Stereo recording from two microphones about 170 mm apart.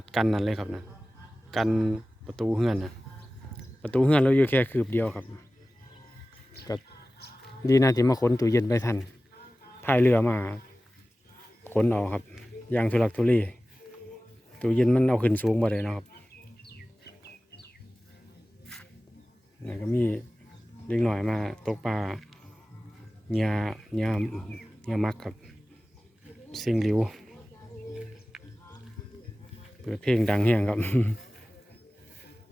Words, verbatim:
กันนั่นเลยครับนะกันประตูเฮือนนะประตูเฮือนเราอยู่แค่คืบเดียวครับก็ดีนะที่มาขนตู้เย็นไปทันพายเรือมาขนเอาครับอย่างทุลักทุเลตู้เย็นมันเอาขึ้นสูงมาเลยนะครับนี่ก็มีเล็กหน่อยมาตกปลาเนื้อเนื้อเนื้อมักครับเสียงหลิวเปิดเพลงดังแห้งครับ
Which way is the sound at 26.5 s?
Centre (ahead or behind).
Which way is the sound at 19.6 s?
10° left (ahead or behind).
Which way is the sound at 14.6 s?
5° left (ahead or behind).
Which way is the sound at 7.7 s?
20° left (ahead or behind).